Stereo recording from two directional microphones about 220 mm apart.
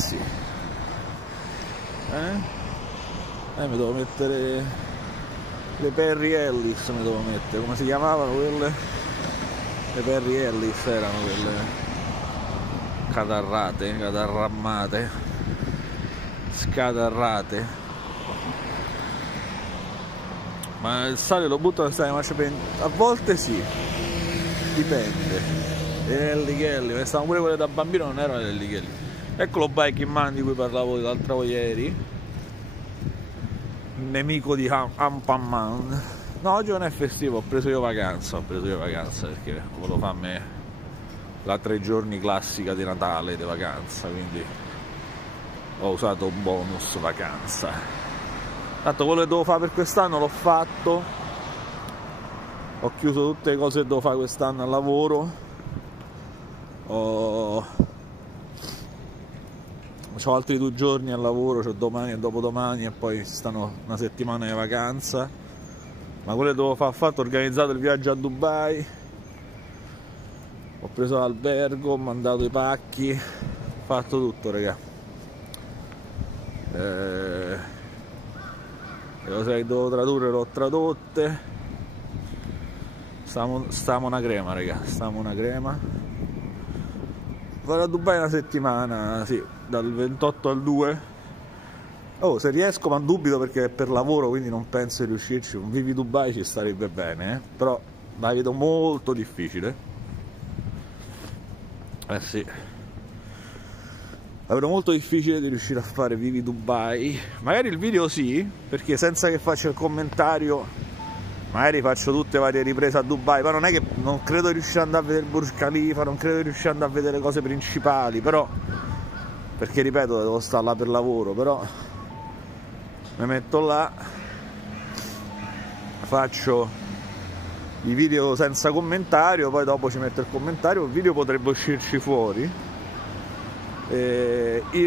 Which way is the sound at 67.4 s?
10° right (ahead or behind).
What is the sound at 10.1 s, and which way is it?
Speech, 15° right (ahead or behind).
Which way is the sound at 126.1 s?
15° right (ahead or behind).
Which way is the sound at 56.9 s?
10° right (ahead or behind).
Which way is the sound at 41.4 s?
10° right (ahead or behind).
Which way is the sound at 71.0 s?
20° right (ahead or behind).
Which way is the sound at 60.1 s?
20° right (ahead or behind).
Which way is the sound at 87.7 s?
15° right (ahead or behind).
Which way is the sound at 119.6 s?
10° right (ahead or behind).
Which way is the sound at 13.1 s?
5° right (ahead or behind).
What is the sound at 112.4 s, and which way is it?
Speech, 15° right (ahead or behind).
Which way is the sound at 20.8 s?
5° right (ahead or behind).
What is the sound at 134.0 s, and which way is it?
Speech, 10° right (ahead or behind).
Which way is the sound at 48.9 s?
5° right (ahead or behind).